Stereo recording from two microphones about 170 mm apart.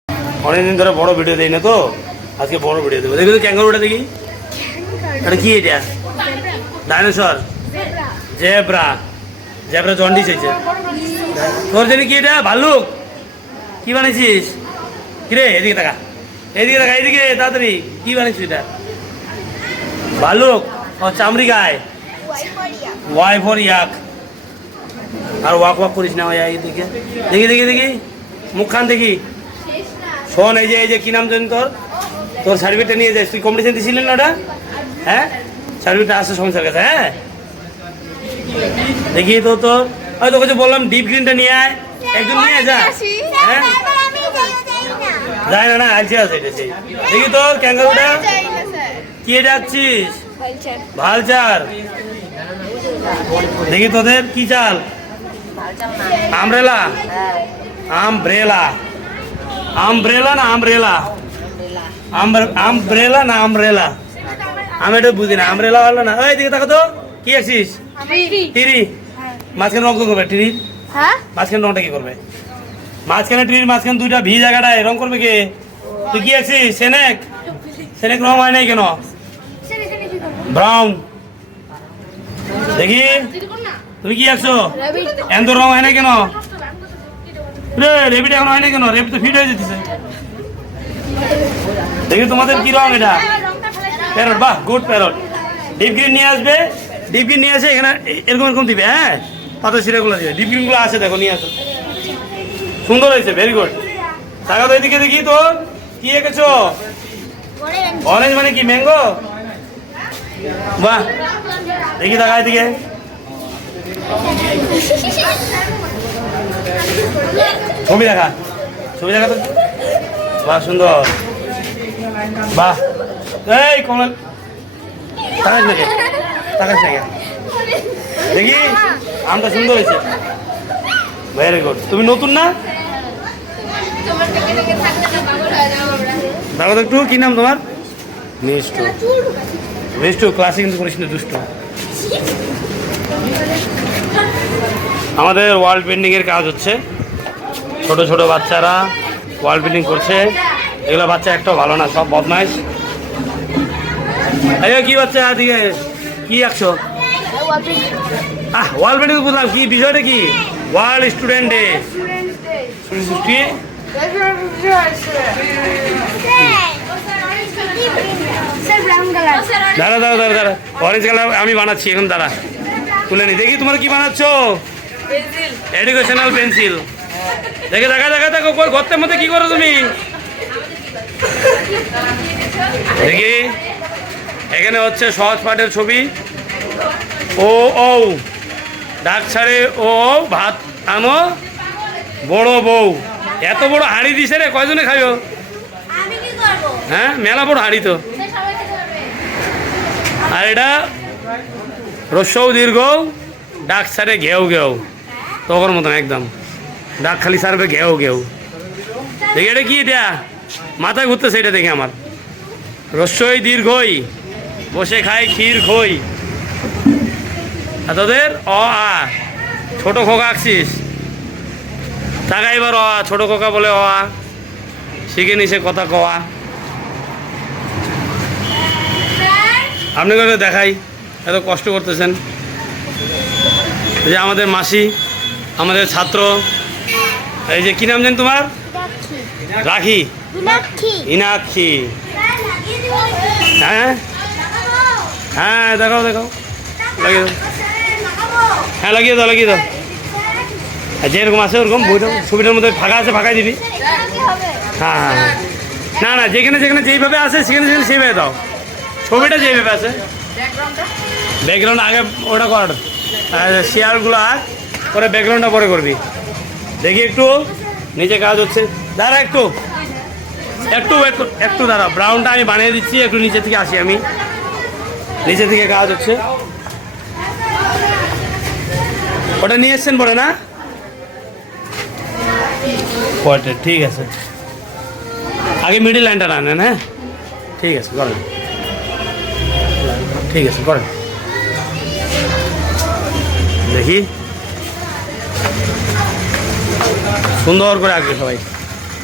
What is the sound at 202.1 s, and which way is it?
Speech, 10° left (ahead or behind).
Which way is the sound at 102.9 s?
10° left (ahead or behind).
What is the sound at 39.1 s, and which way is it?
A man's voice, 10° left (ahead or behind).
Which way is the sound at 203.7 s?
Centre (ahead or behind).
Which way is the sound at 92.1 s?
10° left (ahead or behind).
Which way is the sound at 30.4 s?
15° left (ahead or behind).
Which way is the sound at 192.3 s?
5° right (ahead or behind).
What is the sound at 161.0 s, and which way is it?
A man's voice, 15° left (ahead or behind).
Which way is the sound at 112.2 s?
10° left (ahead or behind).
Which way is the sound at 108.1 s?
10° left (ahead or behind).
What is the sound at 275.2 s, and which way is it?
A man's voice, 15° left (ahead or behind).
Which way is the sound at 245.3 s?
10° left (ahead or behind).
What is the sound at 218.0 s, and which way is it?
A man's voice, 5° left (ahead or behind).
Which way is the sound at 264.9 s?
5° left (ahead or behind).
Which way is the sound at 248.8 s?
Centre (ahead or behind).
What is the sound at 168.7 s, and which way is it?
A woman's voice, 40° right (ahead or behind).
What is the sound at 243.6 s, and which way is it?
Speech, 5° left (ahead or behind).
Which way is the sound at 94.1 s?
10° left (ahead or behind).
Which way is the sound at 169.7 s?
20° left (ahead or behind).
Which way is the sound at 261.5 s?
35° left (ahead or behind).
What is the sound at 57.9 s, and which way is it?
A man's voice, 15° left (ahead or behind).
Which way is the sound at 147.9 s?
Centre (ahead or behind).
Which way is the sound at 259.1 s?
5° left (ahead or behind).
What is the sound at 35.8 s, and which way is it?
A man's voice, 15° left (ahead or behind).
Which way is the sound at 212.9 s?
10° left (ahead or behind).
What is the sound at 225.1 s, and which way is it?
Speech, centre (ahead or behind).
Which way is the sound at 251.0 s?
5° left (ahead or behind).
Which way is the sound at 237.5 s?
Centre (ahead or behind).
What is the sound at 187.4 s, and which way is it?
Speech, 5° left (ahead or behind).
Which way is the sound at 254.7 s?
10° left (ahead or behind).